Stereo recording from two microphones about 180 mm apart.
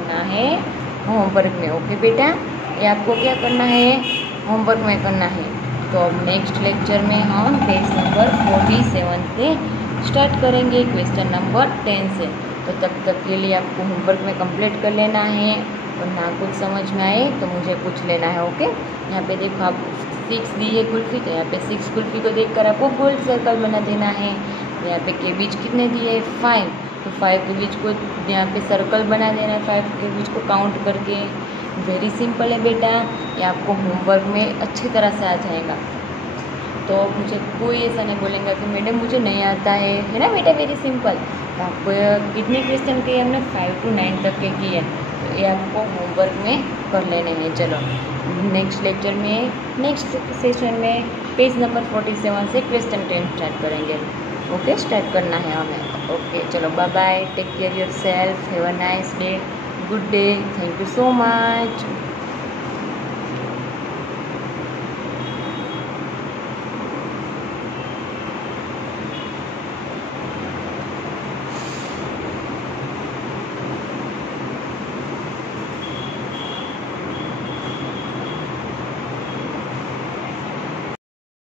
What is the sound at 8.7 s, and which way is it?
Speech, 30° right (ahead or behind).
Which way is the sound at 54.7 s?
20° right (ahead or behind).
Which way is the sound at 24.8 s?
25° right (ahead or behind).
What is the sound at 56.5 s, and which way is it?
Speech, 20° right (ahead or behind).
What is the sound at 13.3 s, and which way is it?
Speech, 25° right (ahead or behind).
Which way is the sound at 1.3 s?
20° right (ahead or behind).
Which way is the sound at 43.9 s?
35° right (ahead or behind).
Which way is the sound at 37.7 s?
25° right (ahead or behind).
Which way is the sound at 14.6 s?
20° right (ahead or behind).